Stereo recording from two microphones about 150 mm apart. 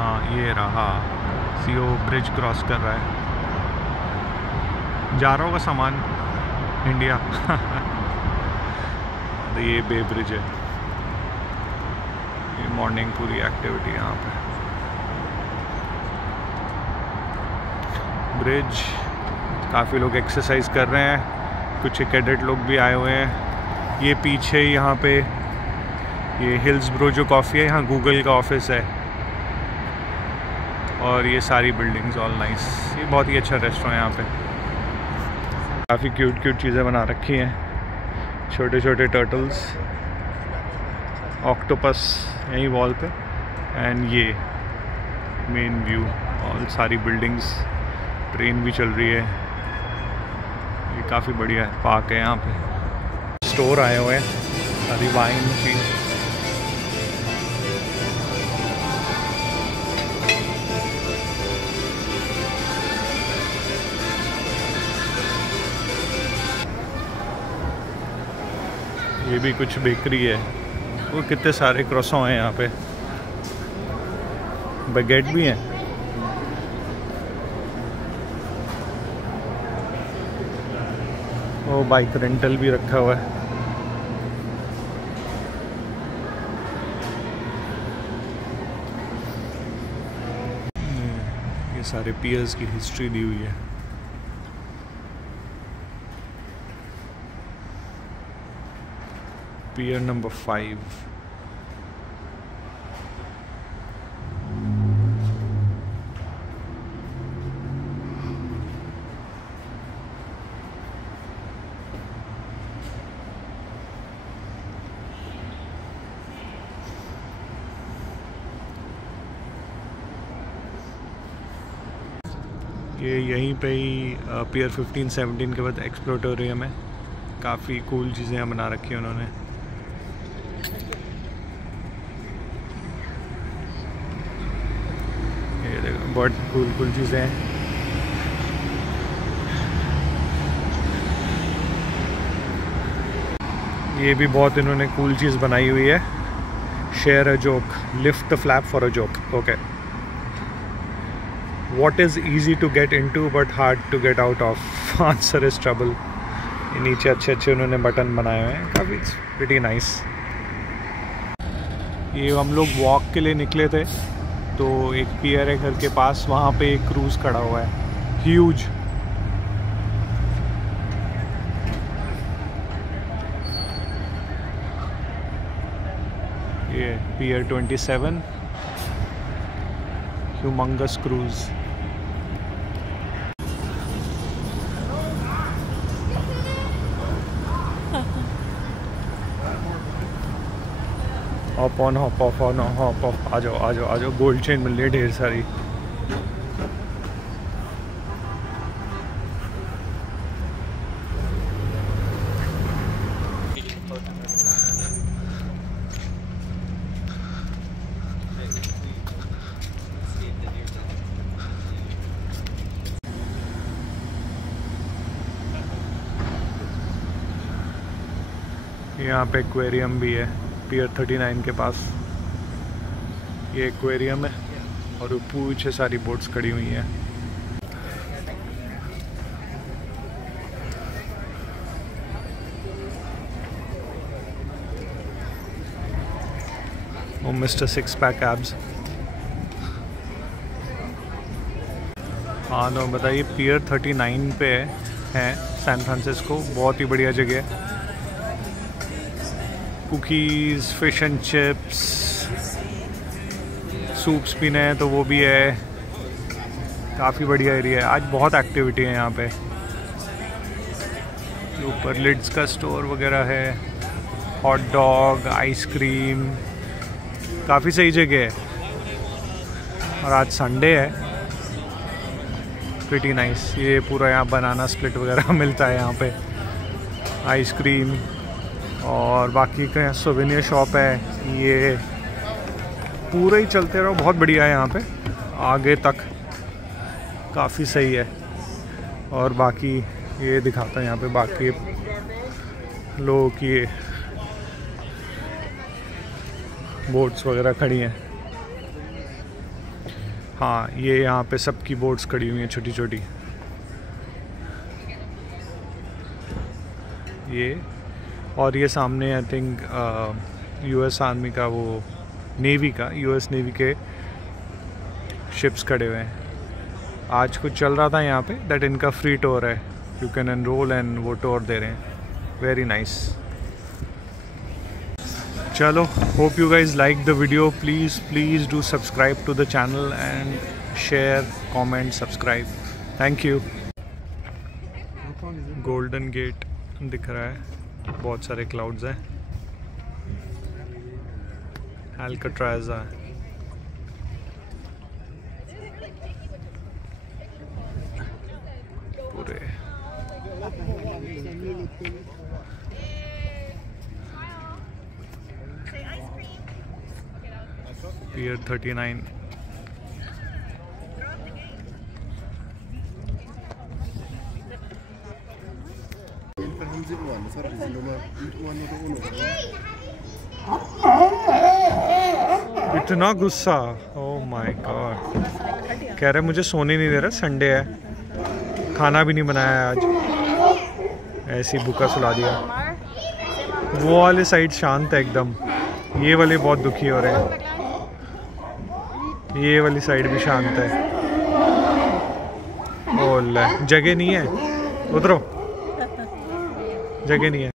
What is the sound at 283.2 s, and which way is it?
Speech, 20° right (ahead or behind).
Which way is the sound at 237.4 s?
Centre (ahead or behind).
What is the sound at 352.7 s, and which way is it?
Sheep, 40° left (ahead or behind).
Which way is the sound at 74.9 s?
15° left (ahead or behind).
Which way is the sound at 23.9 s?
Centre (ahead or behind).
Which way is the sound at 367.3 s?
60° right (ahead or behind).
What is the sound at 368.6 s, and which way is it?
Children playing, 65° right (ahead or behind).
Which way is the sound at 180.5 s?
Centre (ahead or behind).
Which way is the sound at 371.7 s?
25° right (ahead or behind).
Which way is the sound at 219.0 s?
10° right (ahead or behind).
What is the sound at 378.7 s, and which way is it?
Speech, 5° right (ahead or behind).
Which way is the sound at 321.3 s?
10° right (ahead or behind).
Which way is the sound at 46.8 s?
5° right (ahead or behind).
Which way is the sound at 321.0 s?
5° left (ahead or behind).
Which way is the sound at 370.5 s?
20° right (ahead or behind).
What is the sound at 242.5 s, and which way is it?
Speech, centre (ahead or behind).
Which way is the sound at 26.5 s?
5° right (ahead or behind).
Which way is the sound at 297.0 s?
35° right (ahead or behind).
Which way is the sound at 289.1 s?
5° right (ahead or behind).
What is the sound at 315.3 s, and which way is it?
Speech, 5° right (ahead or behind).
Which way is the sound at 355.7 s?
10° right (ahead or behind).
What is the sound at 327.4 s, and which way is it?
Speech, 5° right (ahead or behind).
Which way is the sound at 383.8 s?
Centre (ahead or behind).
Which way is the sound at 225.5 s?
5° right (ahead or behind).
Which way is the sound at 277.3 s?
15° right (ahead or behind).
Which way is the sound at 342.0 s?
Centre (ahead or behind).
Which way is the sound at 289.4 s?
20° right (ahead or behind).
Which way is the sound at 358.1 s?
5° right (ahead or behind).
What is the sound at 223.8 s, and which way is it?
Speech, 10° left (ahead or behind).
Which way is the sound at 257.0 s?
25° right (ahead or behind).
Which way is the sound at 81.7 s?
25° left (ahead or behind).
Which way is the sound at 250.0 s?
10° right (ahead or behind).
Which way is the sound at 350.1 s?
55° left (ahead or behind).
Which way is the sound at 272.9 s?
5° right (ahead or behind).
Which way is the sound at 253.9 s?
10° right (ahead or behind).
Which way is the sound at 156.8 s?
10° right (ahead or behind).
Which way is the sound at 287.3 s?
10° left (ahead or behind).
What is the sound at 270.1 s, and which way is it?
Speech, centre (ahead or behind).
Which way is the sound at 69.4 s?
Centre (ahead or behind).